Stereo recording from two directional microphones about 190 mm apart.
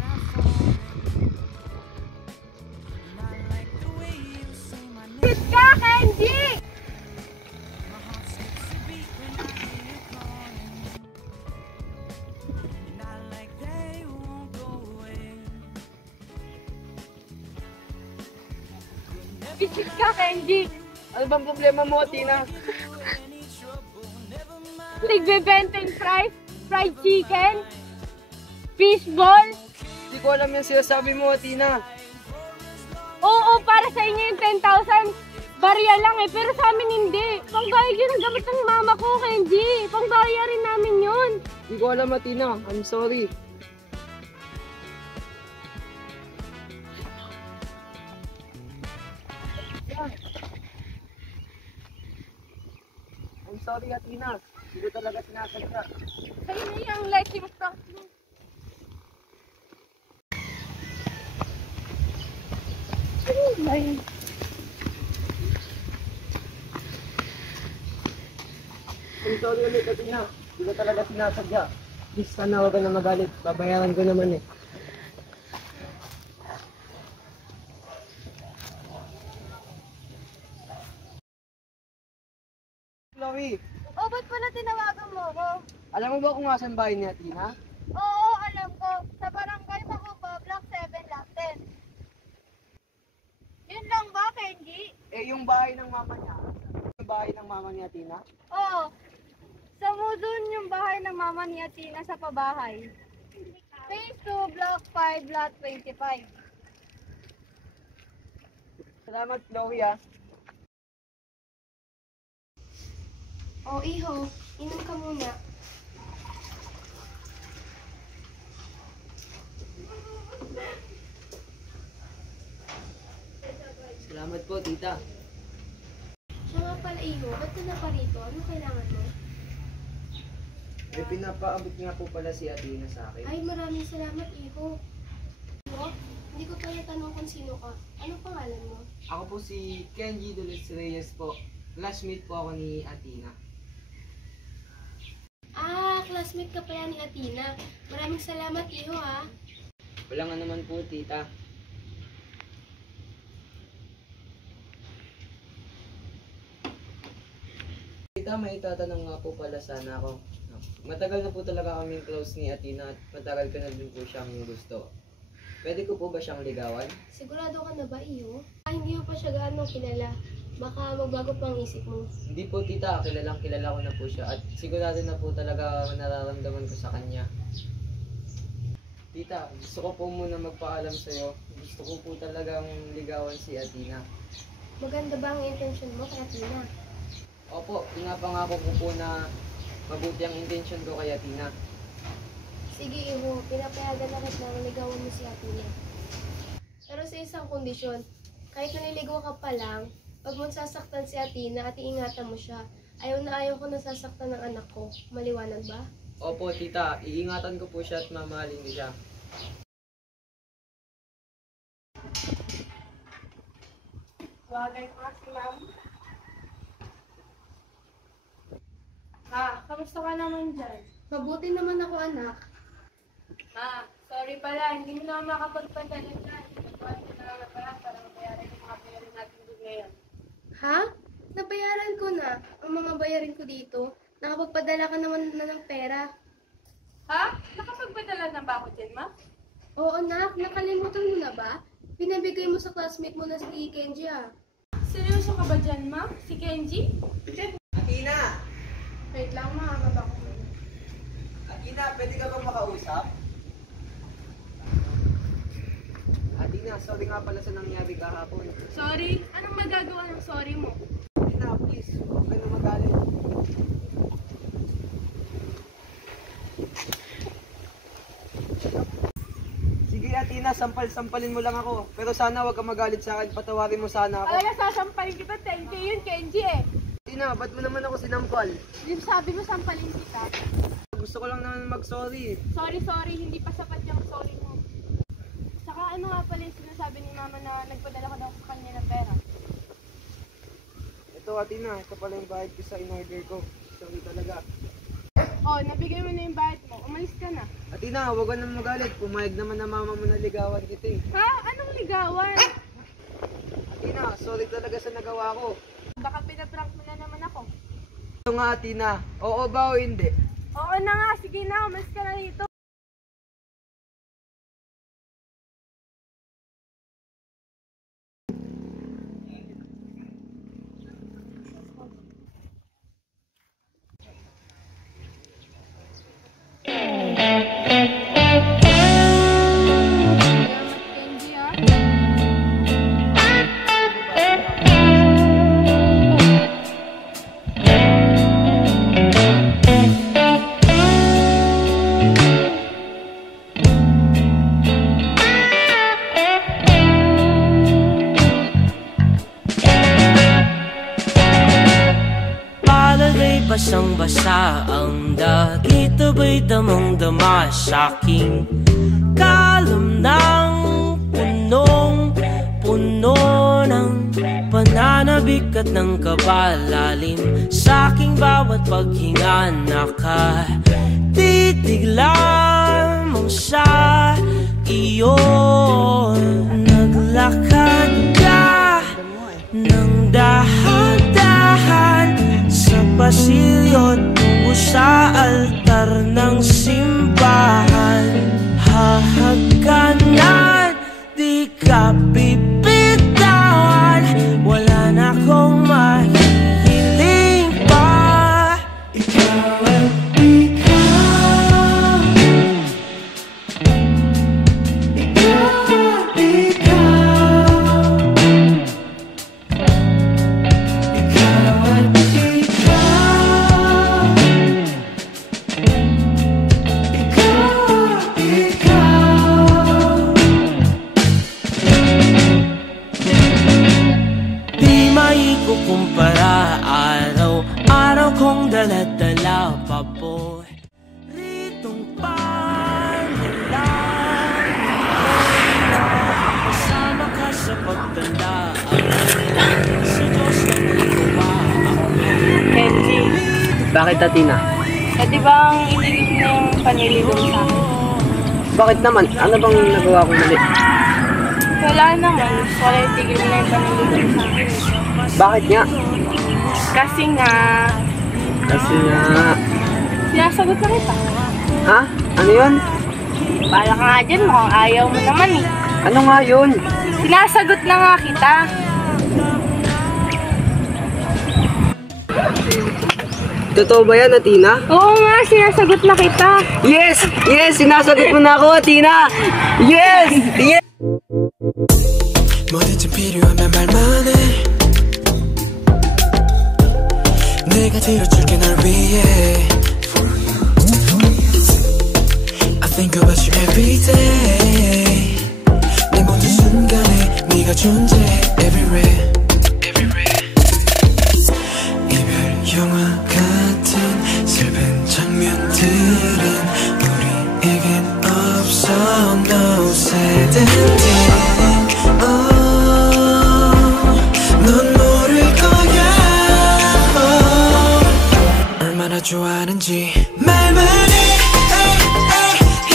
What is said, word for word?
Ka, Kenji! Bisik ka, Kenji! Ano bang problema mo, Tina? Nagbebenteng fries, fried chicken, fishball. Hindi ko alam yung sinasabi mo, Tina. Oo, para sa inyo yung ten thousand. Barya lang eh, pero sa amin hindi. Pangbayad yun ang gamit ng mama ko, Kenji. Pangbayad rin namin yun. Hindi ko alam, Tina. I'm sorry. I'm sorry, Tina. Hindi ko talaga sinasadya. Sa'yo na yung liking stuff mo. Ano ba yun? I'm sorry ulit, Tina. Hindi ko talaga sinasadya. Please, sana huwag ka na magalit. Babayaran ko naman eh. Chloe! Oh, ba't pala tinawagan mo ako? Alam mo ba kung asan bahay niya, Tina? Oo, alam ko. Sa barangay Makupo, Block seven, Lot ten. Yun lang ba, Kenji? Eh, yung bahay ng mama niya. Yung bahay ng mama niya, Tina? Oo. Sa Mudun yung bahay ng mama niya, Tina, sa pabahay. Phase two, Block five, Lot twenty-five. Salamat, Chloe, ah. Oh, iho, inom ka muna. Salamat po, tita. Siya nga pala, iho. Ba't ka na pa rito? Ano kailangan mo? Eh, pinapaabot nga po pala si Athena sa akin. Ay, maraming salamat, iho. Iho, hindi ko pala tanong kung sino ka. Ano pangalan mo? Ako po si Kenji de los Reyes po. Classmate po ako ni Athena. Ah, classmate ka pala ni Athena. Maraming salamat, iho, ha? Wala nga naman po, tita. Tita, may itatanong nga po pala sana ako. Matagal na po talaga kaming close ni Athena at matagal ko na din po siyang gusto. Pwede ko po ba siyang ligawan? Sigurado ka na ba, iho? Ah, hindi mo pa siya gaano kilala. Baka magbago pang isip mo. Hindi po, tita. Kilalang kilala ko na po siya. At sigurado na po talaga nararamdaman ko sa kanya. Tita, gusto ko po muna magpaalam sa'yo. Gusto ko po talagang ligawan si Athena. Maganda ba ang intention mo kay Athena? Opo, pinapangako ko po na mabuti ang intention ko kay Athena. Sige, iho. Pinapayagan na kita na ligawan mo si Athena. Pero sa isang kondisyon, kahit naliligaw ka pa lang, pag mo sasaktan si Athena at iingatan mo siya, ayaw na ayaw ko nasasaktan ng anak ko. Maliwanag ba? Opo, tita. Iingatan ko po siya at mamahalin ko siya. Wagay ko si ma'am. Ha, kamusta ka naman dyan? Mabuti naman ako, anak. Ha, sorry pala. Hindi mo na makapagpadala dyan. Nagpapalala ko na pala para mabayaran yung mga bayaran natin doon ngayon. Ha? Nabayaran ko na ang mga bayarin ko dito. Nakapagpadala ka naman na ng pera. Ha? Nakapagpadala na ba ako dyan, ma? Oo, anak. Nakalimutan mo na ba? Pinabigay mo sa classmate mo na si Kenji, ah. Seryoso ka ba dyan, ma? Si Kenji? Athena! Wait lang, ma. Mabak ko muna. Athena, pwede ka bang makausap? Athena, sorry nga pala sa nangyari kahapon. Sorry? Anong magagawa ng sorry mo? Athena, please. Huwag ka na magalit. Sige Athena, sampal-sampalin mo lang ako. Pero sana wag kang magalit sa akin, patawarin mo sana ako. Ay, sasampalin kita, ten K yun, Kenji eh. Athena, ba't mo naman ako sinampal? Yung sabi mo, sampalin kita. Gusto ko lang naman mag-sorry. Sorry, sorry, hindi pa sapat yung sorry mo. Saka ano nga pala yung sinasabi ni Mama na nagpadala ka daw sa kanya ng pera? Ito Athena, ito pala yung bayad ko sa in-order ko. Sorry talaga. Oh, nabigay mo na yung bayad mo. Umalis ka na. Athena, huwag ka naman magalit. Pumayag naman na mama mo na ligawan kita eh. Ha? Anong ligawan? Athena, sorry talaga sa nagawa ko. Baka pinaprank mo na naman ako. Ito nga Athena, oo ba o hindi? Oo na nga, sige na, umalis ka na dito. Basang-basa ang dagit, abay damang-dama sa'king kalam ng punong-puno ng pananabik at ng kabalalim. Sa'king bawat paghinga nakatitig lamang sa iyo. Naglakad ka ng dahan-dahan sa pasilyo tungo sa altar ng simbahan. Hahagkanan, di ka bibitawan. Wala na akong mahihiling pa. Ikaw at ikaw, ikaw at ikaw, ikaw at kumpara araw-araw kong dala-dala pa po ritong pangalan. Kasama ka sa pagtanda sa Diyos na ikawa ako. Kenji, bakit Athena? Eh di ba ang inilig mo yung paniligon sa akin? Bakit naman? Ano bang nagawa kong mali? Wala naman. Wala yung tigil mo na yung paniligon sa akin. Bakit nga? Kasi nga... Kasi nga... Sinasagot na kita. Ha? Ano yun? Bala ka nga dyan, mukhang ayaw mo naman eh. Ano nga yun? Sinasagot na nga kita. Totoo ba yan, Athena? Oo nga, sinasagot na kita. Yes! Yes! Sinasagot mo na ako, Athena! Yes! Yes! 뭐든지 필요하면 말만 해. 내가 들어줄게 널 위해. I think about you every day. 내 모든 순간에 네가 존재해 everywhere, everywhere. 이별 영화 같은 슬픈 장면들은 우리에겐 없어. No sad ending. Oh, 넌 모를 거야. 좋아하는지 말만 해.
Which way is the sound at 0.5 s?
Centre (ahead or behind).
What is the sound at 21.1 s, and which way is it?
Music, 35° left (ahead or behind).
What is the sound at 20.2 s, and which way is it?
Music, centre (ahead or behind).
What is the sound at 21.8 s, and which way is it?
Speech, 30° left (ahead or behind).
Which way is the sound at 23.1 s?
15° left (ahead or behind).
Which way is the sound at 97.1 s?
35° left (ahead or behind).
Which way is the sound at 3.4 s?
Centre (ahead or behind).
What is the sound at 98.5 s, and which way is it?
Speech, 5° right (ahead or behind).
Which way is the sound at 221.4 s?
50° right (ahead or behind).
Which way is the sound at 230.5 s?
55° right (ahead or behind).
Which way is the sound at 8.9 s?
5° left (ahead or behind).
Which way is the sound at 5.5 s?
5° left (ahead or behind).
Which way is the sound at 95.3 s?
35° left (ahead or behind).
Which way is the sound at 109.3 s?
30° left (ahead or behind).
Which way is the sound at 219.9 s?
5° left (ahead or behind).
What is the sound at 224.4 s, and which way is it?
Speech, centre (ahead or behind).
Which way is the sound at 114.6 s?
10° left (ahead or behind).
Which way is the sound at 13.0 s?
Centre (ahead or behind).